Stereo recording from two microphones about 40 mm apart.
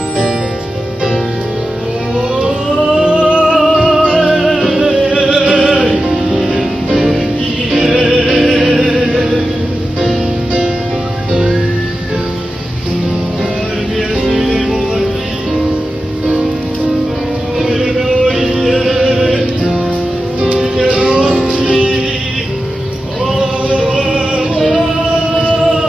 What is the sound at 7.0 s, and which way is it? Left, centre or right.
Music, centre.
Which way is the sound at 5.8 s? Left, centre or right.
Right.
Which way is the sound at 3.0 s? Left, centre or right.
Centre.